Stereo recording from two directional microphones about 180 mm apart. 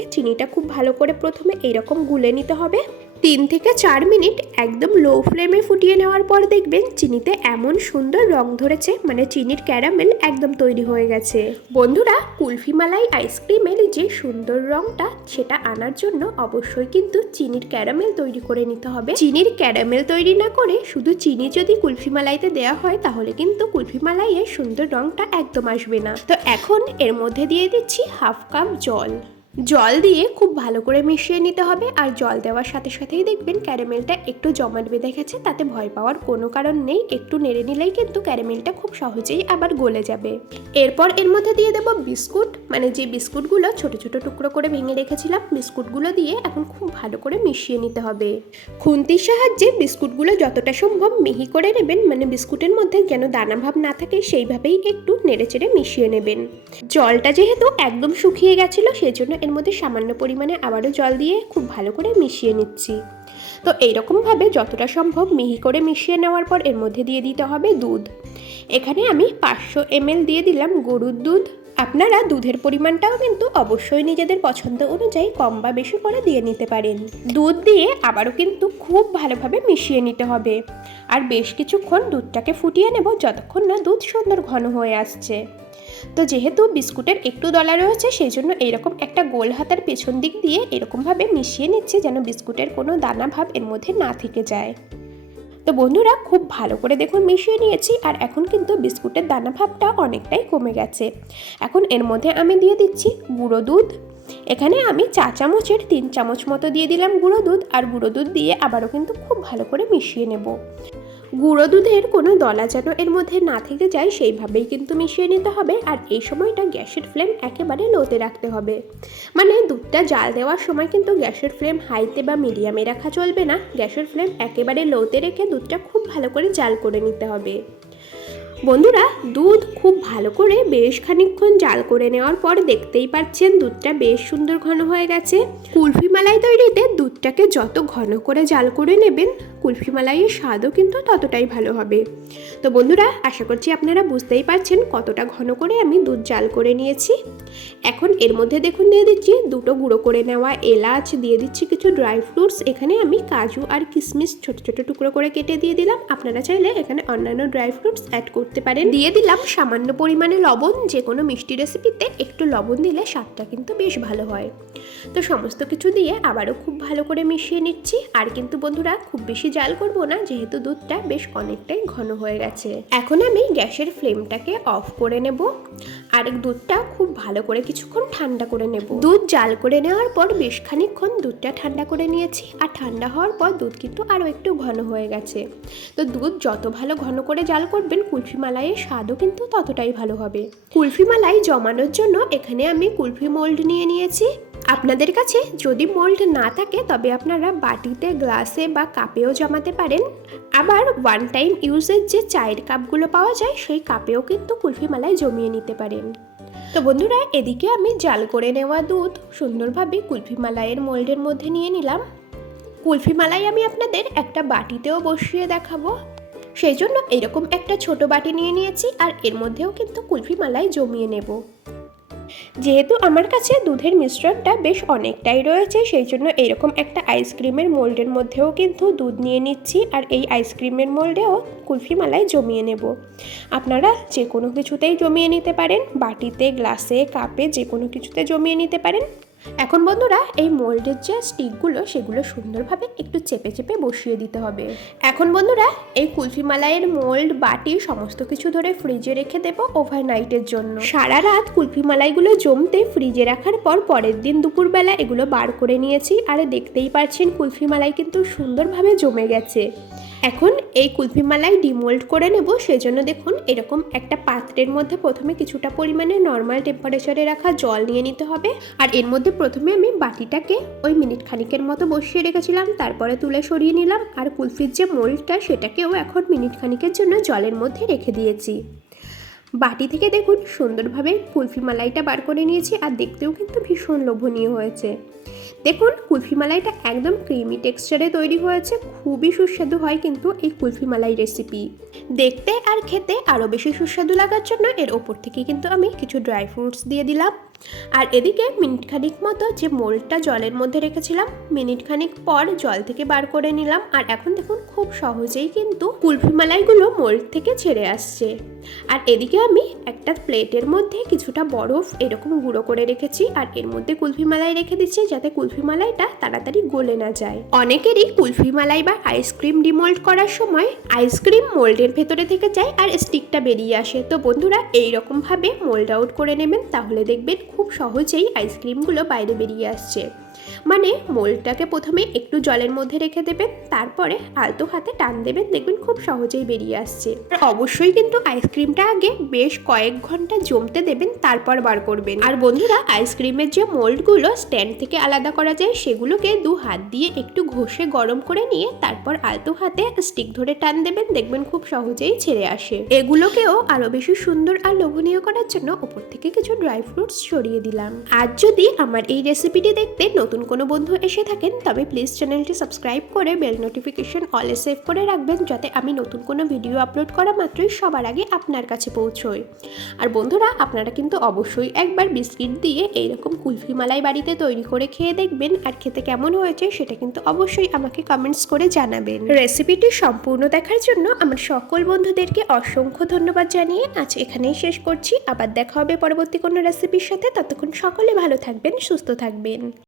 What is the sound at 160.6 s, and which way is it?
A woman's voice, 45° right (ahead or behind).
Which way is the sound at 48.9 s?
40° right (ahead or behind).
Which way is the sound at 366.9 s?
35° right (ahead or behind).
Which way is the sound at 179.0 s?
45° right (ahead or behind).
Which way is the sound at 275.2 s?
15° right (ahead or behind).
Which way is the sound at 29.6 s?
55° right (ahead or behind).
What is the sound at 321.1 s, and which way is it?
A woman's voice, 35° right (ahead or behind).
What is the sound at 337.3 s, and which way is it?
Speech, 45° right (ahead or behind).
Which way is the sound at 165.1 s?
30° right (ahead or behind).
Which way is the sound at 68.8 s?
25° right (ahead or behind).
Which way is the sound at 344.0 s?
30° right (ahead or behind).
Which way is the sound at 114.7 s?
25° right (ahead or behind).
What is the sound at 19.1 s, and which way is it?
A woman's voice, 45° right (ahead or behind).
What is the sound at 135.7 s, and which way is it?
A woman's voice, 50° right (ahead or behind).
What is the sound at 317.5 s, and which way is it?
A woman's voice, 50° right (ahead or behind).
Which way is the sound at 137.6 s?
50° right (ahead or behind).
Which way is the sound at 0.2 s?
35° right (ahead or behind).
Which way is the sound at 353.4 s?
50° right (ahead or behind).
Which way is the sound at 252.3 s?
30° right (ahead or behind).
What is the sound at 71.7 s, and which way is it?
A woman's voice, 40° right (ahead or behind).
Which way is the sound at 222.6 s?
35° right (ahead or behind).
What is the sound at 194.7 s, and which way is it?
A woman's voice, 50° right (ahead or behind).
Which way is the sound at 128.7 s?
35° right (ahead or behind).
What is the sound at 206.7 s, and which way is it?
A woman's voice, 35° right (ahead or behind).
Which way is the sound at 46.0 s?
25° right (ahead or behind).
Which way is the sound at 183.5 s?
45° right (ahead or behind).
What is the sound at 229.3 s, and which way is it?
A woman's voice, 35° right (ahead or behind).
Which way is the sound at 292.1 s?
40° right (ahead or behind).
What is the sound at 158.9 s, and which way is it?
A woman's voice, 45° right (ahead or behind).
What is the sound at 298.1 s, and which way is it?
Speech, 30° right (ahead or behind).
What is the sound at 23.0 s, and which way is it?
A woman's voice, 45° right (ahead or behind).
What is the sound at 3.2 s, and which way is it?
A woman's voice, 55° right (ahead or behind).